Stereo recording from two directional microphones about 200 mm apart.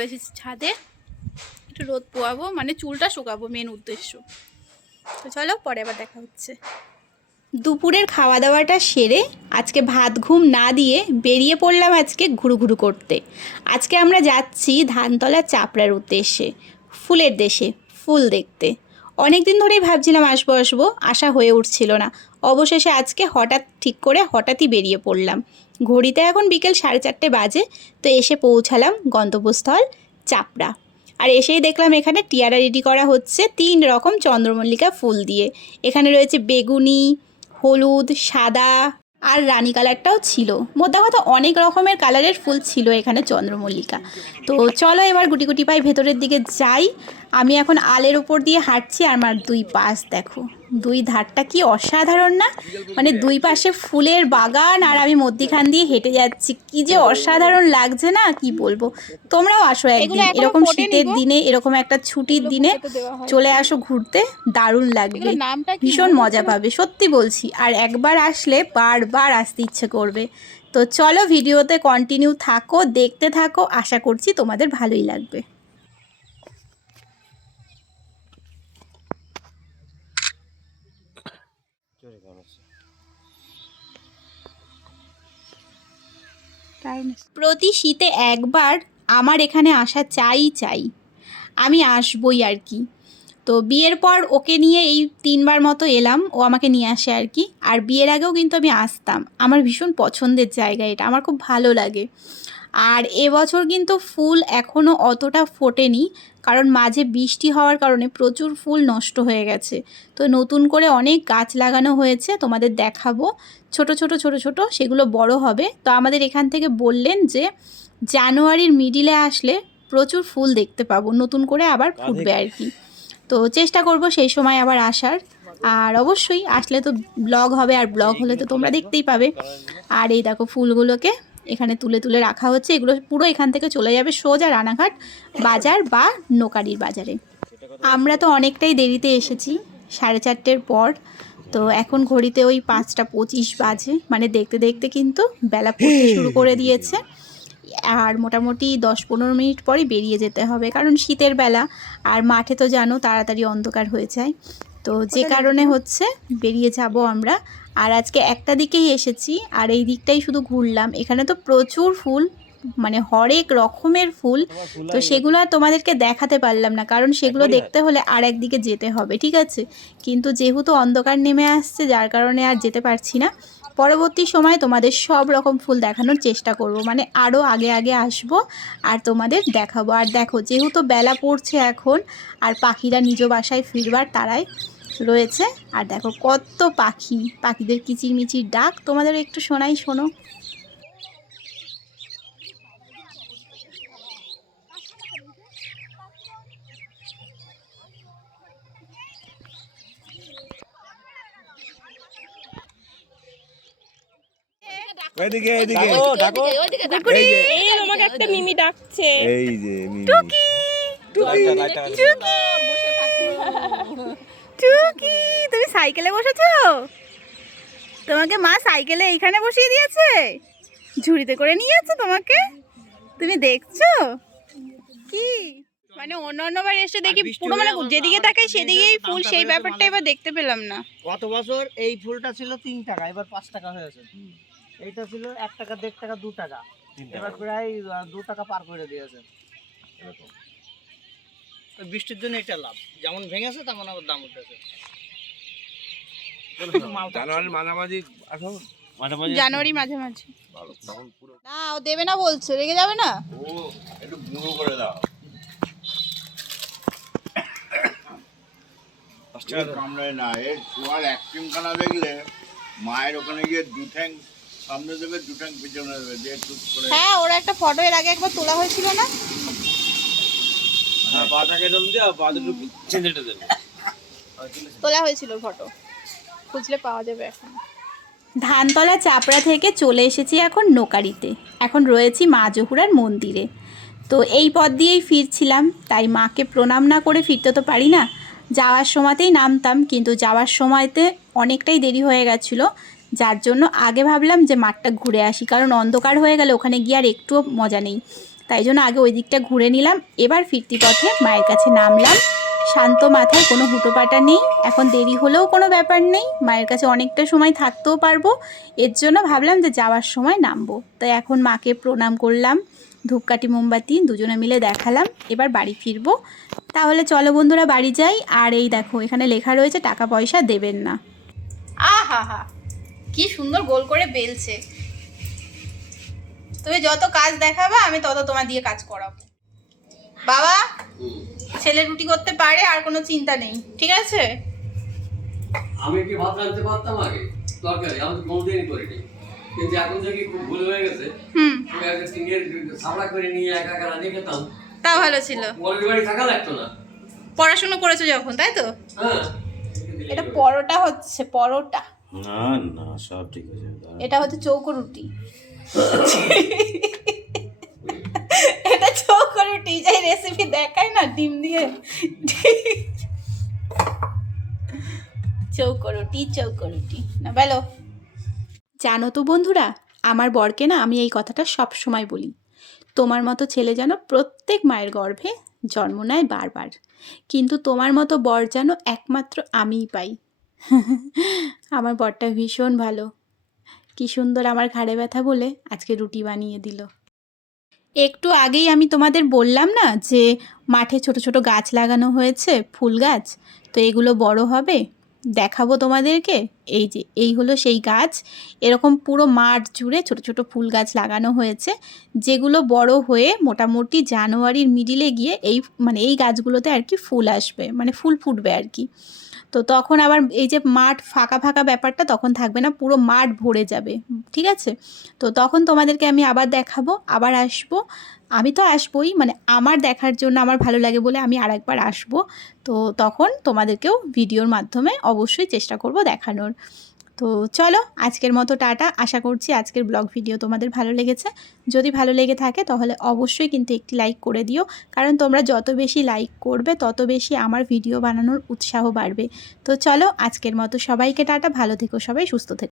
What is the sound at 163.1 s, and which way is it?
Speech, 30° left (ahead or behind).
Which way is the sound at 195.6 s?
45° left (ahead or behind).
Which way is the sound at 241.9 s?
70° left (ahead or behind).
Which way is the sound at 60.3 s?
25° left (ahead or behind).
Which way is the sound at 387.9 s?
35° left (ahead or behind).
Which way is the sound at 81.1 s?
5° left (ahead or behind).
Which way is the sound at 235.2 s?
10° left (ahead or behind).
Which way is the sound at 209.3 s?
40° left (ahead or behind).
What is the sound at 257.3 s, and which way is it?
Cough, 40° right (ahead or behind).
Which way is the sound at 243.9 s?
45° left (ahead or behind).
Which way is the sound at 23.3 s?
35° left (ahead or behind).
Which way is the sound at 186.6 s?
25° left (ahead or behind).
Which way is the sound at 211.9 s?
5° left (ahead or behind).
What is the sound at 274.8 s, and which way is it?
Speech, 5° left (ahead or behind).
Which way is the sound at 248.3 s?
40° left (ahead or behind).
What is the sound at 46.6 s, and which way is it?
A woman's voice, 30° left (ahead or behind).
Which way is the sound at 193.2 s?
10° left (ahead or behind).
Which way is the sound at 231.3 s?
65° left (ahead or behind).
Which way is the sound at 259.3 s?
10° right (ahead or behind).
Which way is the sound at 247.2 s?
55° left (ahead or behind).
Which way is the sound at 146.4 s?
30° left (ahead or behind).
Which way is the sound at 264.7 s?
Centre (ahead or behind).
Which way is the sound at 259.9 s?
30° right (ahead or behind).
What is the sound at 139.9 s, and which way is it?
Speech, 30° left (ahead or behind).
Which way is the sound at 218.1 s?
10° left (ahead or behind).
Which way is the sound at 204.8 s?
35° left (ahead or behind).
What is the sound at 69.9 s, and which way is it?
Speech, 25° left (ahead or behind).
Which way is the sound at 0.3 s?
5° left (ahead or behind).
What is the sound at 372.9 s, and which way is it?
A woman's voice, 25° left (ahead or behind).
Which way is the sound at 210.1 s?
5° left (ahead or behind).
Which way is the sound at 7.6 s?
35° left (ahead or behind).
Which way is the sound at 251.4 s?
10° left (ahead or behind).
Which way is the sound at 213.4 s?
30° left (ahead or behind).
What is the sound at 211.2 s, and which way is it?
Speech, 20° left (ahead or behind).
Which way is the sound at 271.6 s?
50° right (ahead or behind).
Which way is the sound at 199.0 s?
40° left (ahead or behind).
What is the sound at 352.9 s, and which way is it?
Speech, 40° left (ahead or behind).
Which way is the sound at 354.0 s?
Centre (ahead or behind).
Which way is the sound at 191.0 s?
30° left (ahead or behind).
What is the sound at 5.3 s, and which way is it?
Speech, centre (ahead or behind).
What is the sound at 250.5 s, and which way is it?
Speech, centre (ahead or behind).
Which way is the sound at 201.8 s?
5° left (ahead or behind).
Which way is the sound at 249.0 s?
60° left (ahead or behind).